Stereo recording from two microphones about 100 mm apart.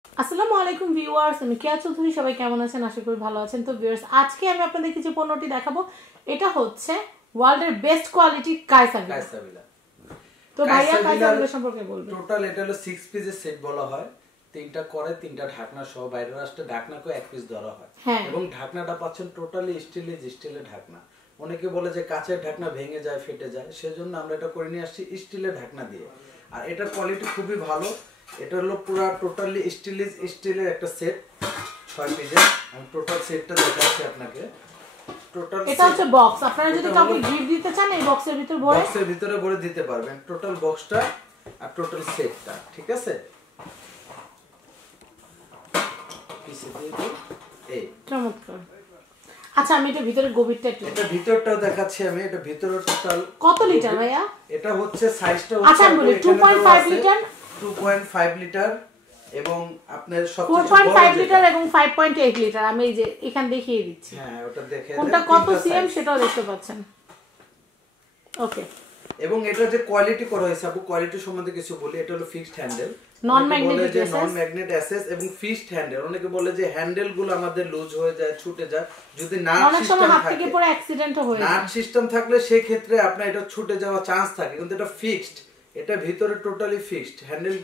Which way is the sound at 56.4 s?
50° right (ahead or behind).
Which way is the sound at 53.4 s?
30° right (ahead or behind).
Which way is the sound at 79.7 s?
45° right (ahead or behind).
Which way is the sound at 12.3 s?
Centre (ahead or behind).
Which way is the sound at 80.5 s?
60° right (ahead or behind).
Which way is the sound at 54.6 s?
Centre (ahead or behind).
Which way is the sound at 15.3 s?
5° right (ahead or behind).